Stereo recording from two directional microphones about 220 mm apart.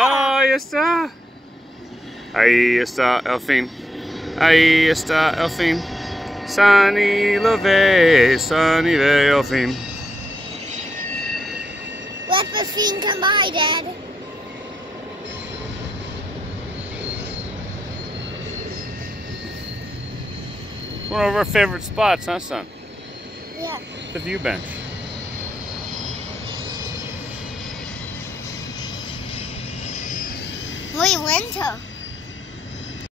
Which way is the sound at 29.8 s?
40° left (ahead or behind).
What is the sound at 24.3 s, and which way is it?
Speech, 5° right (ahead or behind).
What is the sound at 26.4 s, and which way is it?
Vehicle, 15° right (ahead or behind).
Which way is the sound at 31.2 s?
5° left (ahead or behind).